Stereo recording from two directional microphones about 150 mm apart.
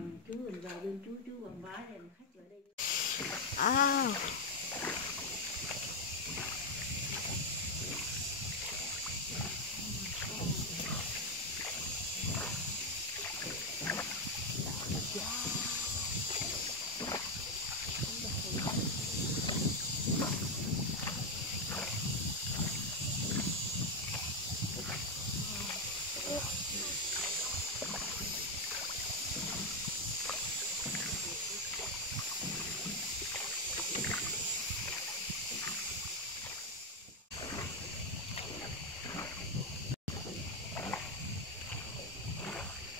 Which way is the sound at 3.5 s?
70° left (ahead or behind).